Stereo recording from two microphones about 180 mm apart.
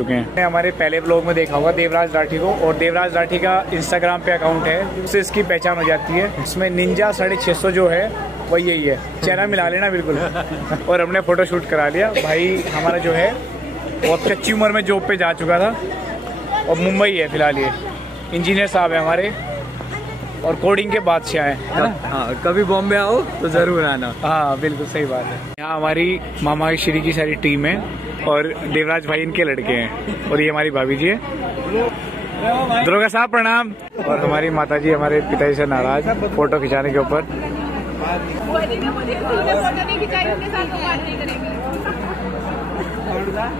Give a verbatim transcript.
हैं। हमारे पहले ब्लॉग में देखा होगा देवराज राठी को, और देवराज राठी का इंस्टाग्राम पे अकाउंट है, उससे इसकी पहचान हो जाती है। इसमें निंजा साढ़े छः सौ जो है वो यही है, चेहरा मिला लेना बिल्कुल। और हमने फोटो शूट करा लिया। भाई हमारा जो है बहुत कच्ची उम्र में जॉब पे जा चुका था और मुंबई है फिलहाल, ये इंजीनियर साहब है हमारे और कोडिंग के बादशाह हैं, है ना। हाँ, कभी बॉम्बे आओ तो जरूर आना। हाँ बिल्कुल सही बात है। यहाँ हमारी मामा श्री की सारी टीम है और देवराज भाई इनके लड़के हैं, और ये हमारी भाभी जी है। दरोगा साहब प्रणाम। और हमारी माता जी हमारे पिताजी से नाराज फोटो खिंचाने के ऊपर।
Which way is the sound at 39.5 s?
20° right (ahead or behind).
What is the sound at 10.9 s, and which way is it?
A man's voice, centre (ahead or behind).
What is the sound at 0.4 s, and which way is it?
A man's voice, 15° right (ahead or behind).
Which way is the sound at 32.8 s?
10° right (ahead or behind).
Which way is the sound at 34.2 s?
5° right (ahead or behind).